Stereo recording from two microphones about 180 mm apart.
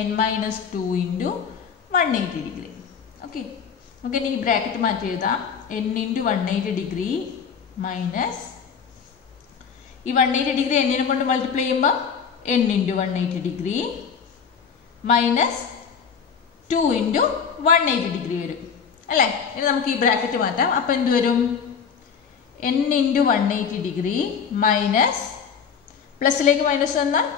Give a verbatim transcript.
n minus two into one hundred eighty degree. Okay. Okay, ini bracket മാറ്റി എഴുതാം. n into one hundred eighty degree minus ഈ one hundred eighty degree n നെ കൊണ്ട് multiply ചെയ്യുമ്പോൾ n into one hundred eighty degree minus two into one hundred eighty degree വരും. അല്ലേ? ഇനി നമുക്ക് ഈ ബ്രാക്കറ്റ് മാറ്റാം. അപ്പോൾ എന്ത് വരും? n into one hundred eighty degree minus പ്ലസിലേക്ക് minus വന്നാൽ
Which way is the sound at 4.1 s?
50° left (ahead or behind).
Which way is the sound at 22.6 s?
50° left (ahead or behind).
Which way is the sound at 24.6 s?
50° left (ahead or behind).